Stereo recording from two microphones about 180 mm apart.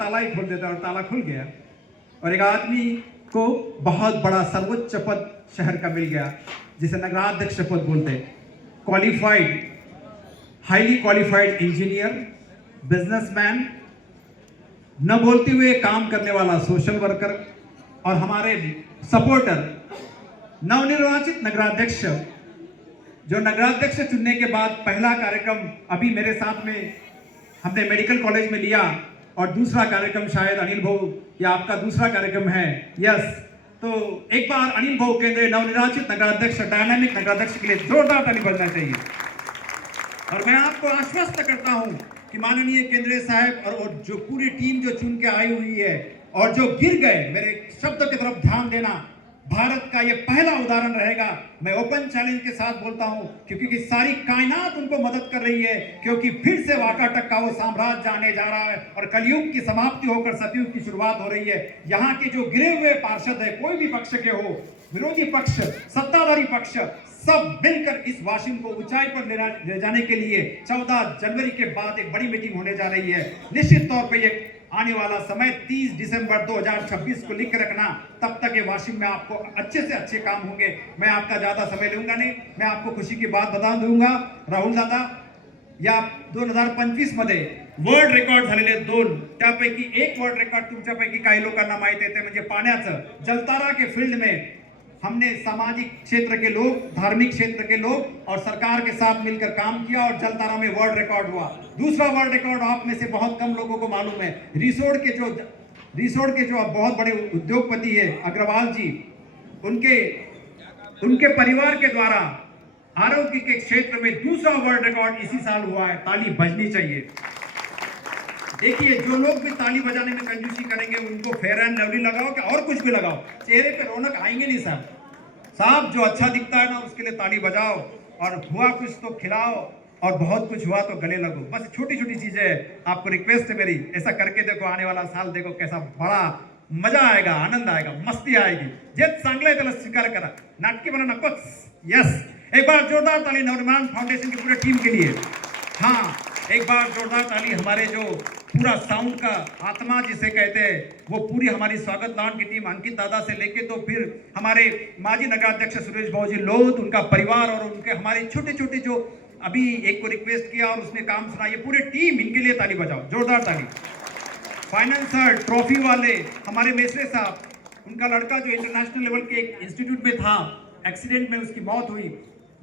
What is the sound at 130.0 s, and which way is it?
A man's voice, 45° left (ahead or behind).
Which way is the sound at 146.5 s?
45° left (ahead or behind).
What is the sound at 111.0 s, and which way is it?
A man's voice, 70° left (ahead or behind).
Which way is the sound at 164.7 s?
55° left (ahead or behind).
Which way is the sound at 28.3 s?
10° left (ahead or behind).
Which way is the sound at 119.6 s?
50° left (ahead or behind).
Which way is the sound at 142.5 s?
45° left (ahead or behind).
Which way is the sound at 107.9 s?
35° left (ahead or behind).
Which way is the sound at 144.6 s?
60° left (ahead or behind).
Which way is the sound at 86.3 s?
40° left (ahead or behind).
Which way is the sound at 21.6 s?
10° left (ahead or behind).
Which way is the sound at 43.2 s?
40° left (ahead or behind).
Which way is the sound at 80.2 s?
40° left (ahead or behind).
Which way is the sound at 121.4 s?
70° left (ahead or behind).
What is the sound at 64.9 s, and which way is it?
A man's voice, 30° left (ahead or behind).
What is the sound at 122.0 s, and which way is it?
A man's voice, 45° left (ahead or behind).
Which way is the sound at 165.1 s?
45° left (ahead or behind).